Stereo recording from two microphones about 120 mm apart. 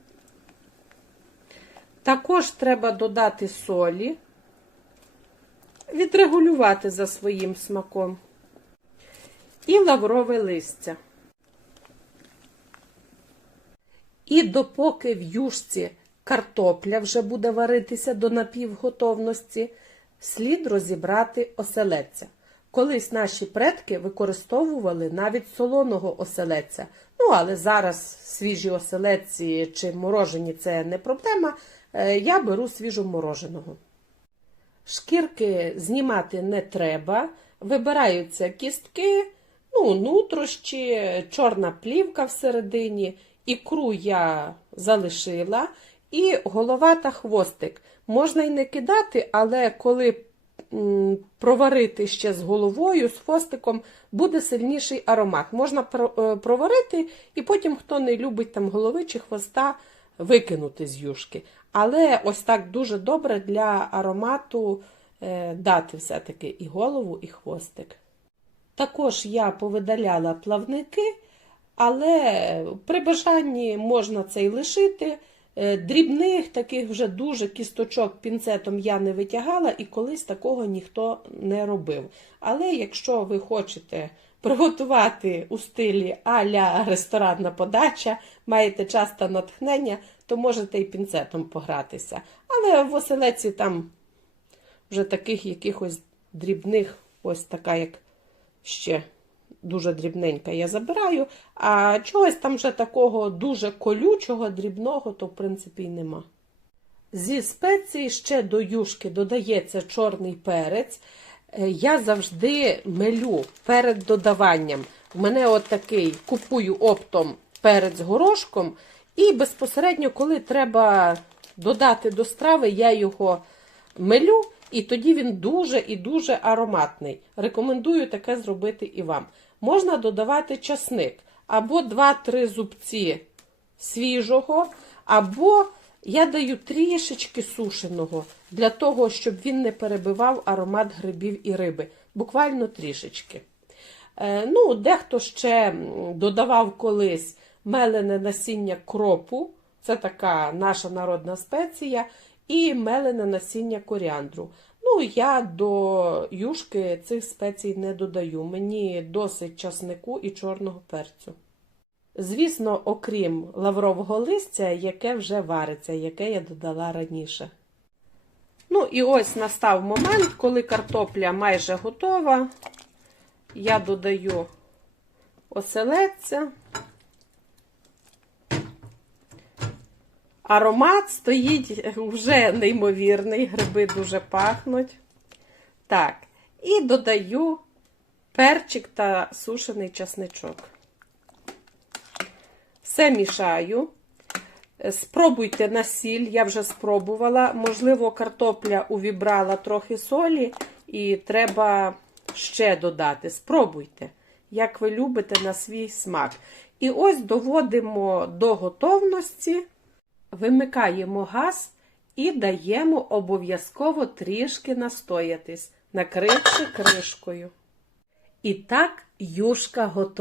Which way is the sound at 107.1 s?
30° right (ahead or behind).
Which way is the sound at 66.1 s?
55° right (ahead or behind).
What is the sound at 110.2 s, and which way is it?
Speech, 55° right (ahead or behind).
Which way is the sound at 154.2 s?
50° right (ahead or behind).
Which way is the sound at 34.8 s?
30° right (ahead or behind).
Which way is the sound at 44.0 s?
55° right (ahead or behind).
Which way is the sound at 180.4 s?
20° right (ahead or behind).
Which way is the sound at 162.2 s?
40° right (ahead or behind).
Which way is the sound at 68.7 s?
55° right (ahead or behind).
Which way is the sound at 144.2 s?
45° right (ahead or behind).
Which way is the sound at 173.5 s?
15° right (ahead or behind).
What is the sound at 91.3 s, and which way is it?
Speech, 50° right (ahead or behind).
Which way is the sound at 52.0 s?
35° right (ahead or behind).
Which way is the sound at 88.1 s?
65° right (ahead or behind).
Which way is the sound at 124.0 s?
Centre (ahead or behind).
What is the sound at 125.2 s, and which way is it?
Speech, 35° right (ahead or behind).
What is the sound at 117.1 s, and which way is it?
Speech, 45° right (ahead or behind).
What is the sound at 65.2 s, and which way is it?
Speech, 55° right (ahead or behind).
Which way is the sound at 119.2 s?
40° right (ahead or behind).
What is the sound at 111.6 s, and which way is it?
Speech, 35° right (ahead or behind).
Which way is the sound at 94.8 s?
55° right (ahead or behind).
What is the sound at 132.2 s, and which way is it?
Speech, 55° right (ahead or behind).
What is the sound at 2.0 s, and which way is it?
Speech, 15° right (ahead or behind).